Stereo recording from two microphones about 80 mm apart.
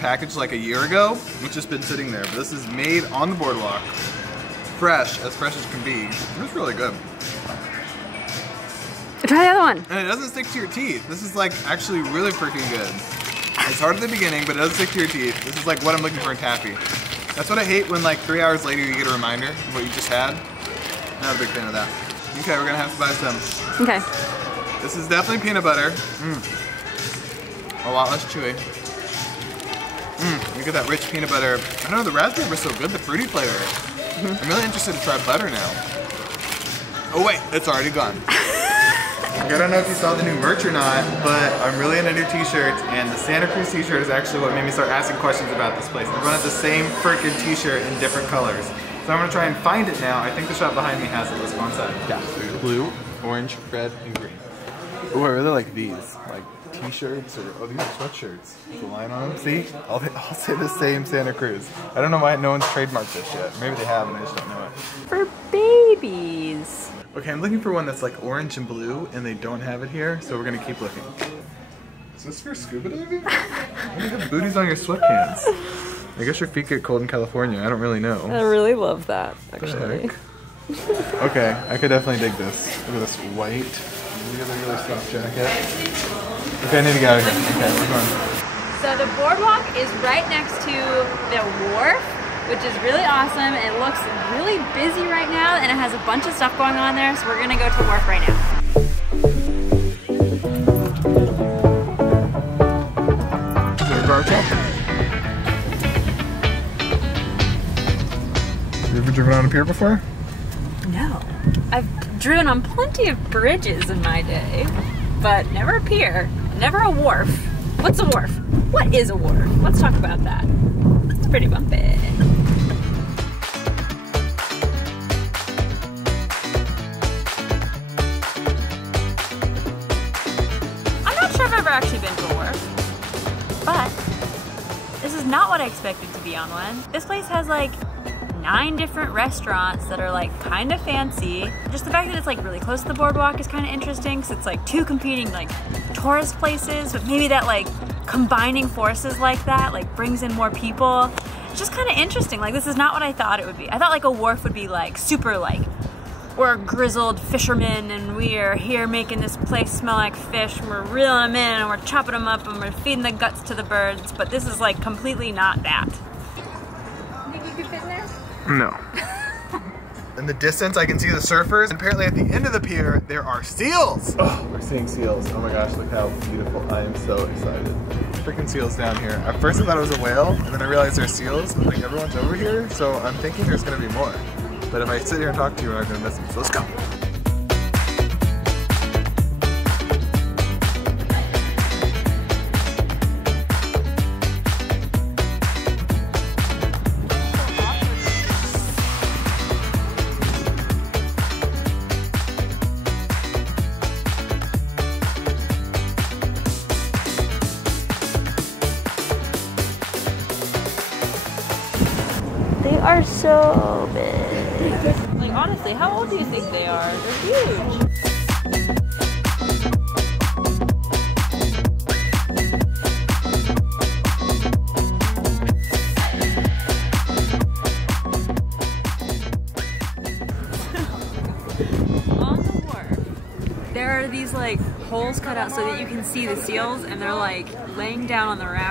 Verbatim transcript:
Packaged like a year ago, it's just been sitting there. But this is made on the boardwalk. Fresh, as fresh as can be. It's really good. Try the other one. And it doesn't stick to your teeth. This is like actually really freaking good. It's hard at the beginning, but it doesn't stick to your teeth. This is like what I'm looking for in taffy. That's what I hate when like three hours later you get a reminder of what you just had. Not a big fan of that. Okay, we're gonna have to buy some. Okay. This is definitely peanut butter. Mm. A lot less chewy. Mm. You get that rich peanut butter. I don't know, the raspberry was so good, the fruity flavor. Mm-hmm. I'm really interested to try butter now. Oh wait, it's already gone. I don't know if you saw the new merch or not, but I'm really into new t-shirts, and the Santa Cruz t-shirt is actually what made me start asking questions about this place. Everyone has the same freaking t-shirt in different colors. So I'm gonna try and find it now. I think the shop behind me has it. Let's go inside. Yeah, blue, orange, red, and green. Oh, I really like these. Like t-shirts, or oh, these are sweatshirts with a line on them. See? All they all say the same Santa Cruz. I don't know why no one's trademarked this yet. Maybe they have and I just don't know it. For babies. Okay, I'm looking for one that's like orange and blue, and they don't have it here, so we're gonna keep looking. Is this for scuba diving? Why do you have booties on your sweatpants? I guess your feet get cold in California. I don't really know. I really love that, actually. Okay, I could definitely dig this. Look at this white, really, really soft jacket. Okay, I need to get out of here. Okay, we're going. So the boardwalk is right next to the wharf, which is really awesome. It looks really busy right now, and it has a bunch of stuff going on there, so we're gonna go to the wharf right now. Have you ever driven on a pier before? No. I've driven on plenty of bridges in my day, but never a pier, never a wharf. What's a wharf? What is a wharf? Let's talk about that. It's pretty bumpy. I've never actually been to a wharf, but this is not what I expected to be on one. This place has like nine different restaurants that are like kind of fancy. Just the fact that it's like really close to the boardwalk is kind of interesting, because it's like two competing like tourist places, but maybe that like combining forces like that like brings in more people. It's just kind of interesting. Like this is not what I thought it would be. I thought like a wharf would be like super like, we're grizzled fishermen and we're here making this place smell like fish. We're reeling them in and we're chopping them up and we're feeding the guts to the birds. But this is like completely not that. You think you could fit in there? No. In the distance I can see the surfers. And apparently at the end of the pier there are seals. Oh, we're seeing seals. Oh my gosh, look how beautiful. I am so excited. Freaking seals down here. At first I thought it was a whale, and then I realized there's seals. I'm like, everyone's over here, so I'm thinking there's gonna be more. But if I sit here and talk to you, we're not gonna miss them. So let's go. They are so big. Like honestly, how old do you think they are? They're huge. On the wharf, there are these like holes cut out so that you can see the seals, and they're like laying down on the raft.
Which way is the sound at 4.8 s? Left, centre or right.
Centre.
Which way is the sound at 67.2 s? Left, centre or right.
Centre.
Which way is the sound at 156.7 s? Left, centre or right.
Centre.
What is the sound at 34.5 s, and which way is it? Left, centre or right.
Speech, centre.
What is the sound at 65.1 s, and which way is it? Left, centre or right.
Speech, centre.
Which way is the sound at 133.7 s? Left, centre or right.
Centre.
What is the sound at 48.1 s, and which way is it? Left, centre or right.
Speech, centre.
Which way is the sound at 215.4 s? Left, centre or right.
Left.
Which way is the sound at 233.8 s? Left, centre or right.
Centre.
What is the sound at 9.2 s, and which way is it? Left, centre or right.
Speech, centre.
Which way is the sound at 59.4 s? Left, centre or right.
Left.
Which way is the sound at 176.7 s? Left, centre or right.
Right.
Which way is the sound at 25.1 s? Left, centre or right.
Centre.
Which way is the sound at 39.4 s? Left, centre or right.
Centre.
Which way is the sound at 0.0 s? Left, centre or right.
Centre.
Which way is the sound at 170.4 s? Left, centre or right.
Centre.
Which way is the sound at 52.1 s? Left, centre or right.
Centre.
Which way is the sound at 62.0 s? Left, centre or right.
Left.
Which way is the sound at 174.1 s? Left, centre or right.
Right.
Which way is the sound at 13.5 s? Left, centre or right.
Centre.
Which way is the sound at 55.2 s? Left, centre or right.
Left.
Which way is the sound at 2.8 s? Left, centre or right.
Centre.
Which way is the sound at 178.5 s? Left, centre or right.
Centre.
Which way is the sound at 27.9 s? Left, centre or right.
Centre.